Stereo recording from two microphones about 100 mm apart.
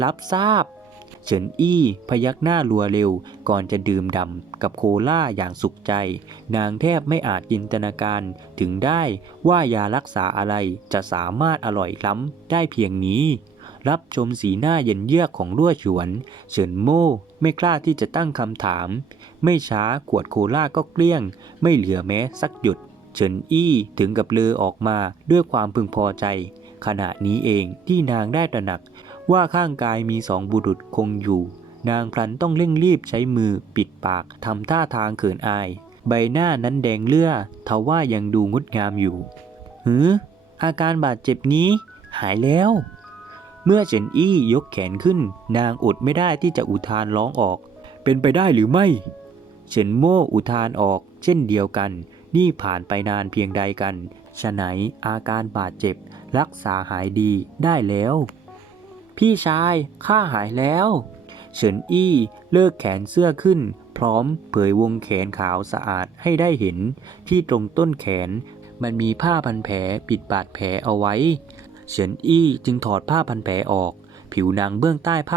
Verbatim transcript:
รับทราบเฉินอี้พยักหน้ารัวเร็วก่อนจะดื่มด่ำกับโคล่าอย่างสุขใจนางแทบไม่อาจจินตนาการถึงได้ว่ายารักษาอะไรจะสามารถอร่อยล้ำได้เพียงนี้รับชมสีหน้าเย็นเยือกของลั่วฉวนเฉินโม่ไม่กล้าที่จะตั้งคำถามไม่ช้าขวดโคล่าก็เกลี้ยงไม่เหลือแม้สักหยดเฉินอี้ถึงกับเลอออกมาด้วยความพึงพอใจขณะนี้เองที่นางได้ตระหนักว่าข้างกายมีสองบุรุษคงอยู่นางพลันต้องเร่งรีบใช้มือปิดปากทำท่าทางเขินอายใบหน้านั้นแดงเลื่อทว่ายังดูงดงามอยู่หืออาการบาดเจ็บนี้หายแล้วเมื่อเฉินอี้ยกแขนขึ้นนางอดไม่ได้ที่จะอุทานร้องออกเป็นไปได้หรือไม่เฉินโม่อุทานออกเช่นเดียวกันนี่ผ่านไปนานเพียงใดกันฉะไหนอาการบาดเจ็บรักษาหายดีได้แล้วพี่ชายข้าหายแล้วเฉินอี้เลิกแขนเสื้อขึ้นพร้อมเผยวงแขนขาวสะอาดให้ได้เห็นที่ตรงต้นแขนมันมีผ้าพันแผลปิดบาดแผลเอาไว้เฉินอี้จึงถอดผ้าพันแผลออกผิวหนังเบื้องใต้ผ้า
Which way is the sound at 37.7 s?
45° right (ahead or behind).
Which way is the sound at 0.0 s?
45° right (ahead or behind).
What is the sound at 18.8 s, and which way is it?
Speech, 25° right (ahead or behind).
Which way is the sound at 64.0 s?
50° right (ahead or behind).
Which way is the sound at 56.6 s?
45° right (ahead or behind).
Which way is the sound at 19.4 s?
45° right (ahead or behind).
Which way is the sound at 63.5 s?
35° right (ahead or behind).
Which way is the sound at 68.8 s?
40° right (ahead or behind).